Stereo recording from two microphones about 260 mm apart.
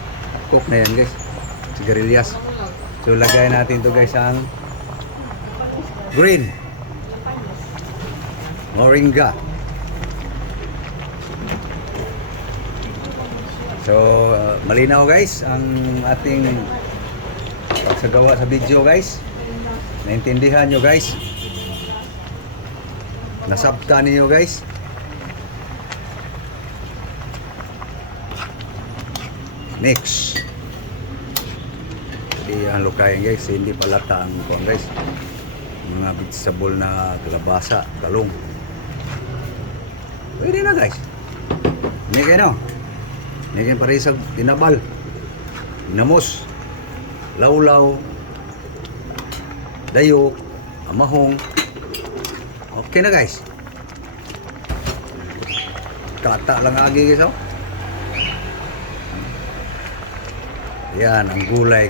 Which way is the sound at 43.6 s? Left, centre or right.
Left.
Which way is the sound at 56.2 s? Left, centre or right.
Left.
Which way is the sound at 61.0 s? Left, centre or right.
Left.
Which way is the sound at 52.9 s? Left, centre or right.
Left.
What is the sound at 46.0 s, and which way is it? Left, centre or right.
Speech, left.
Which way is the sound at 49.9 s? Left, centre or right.
Left.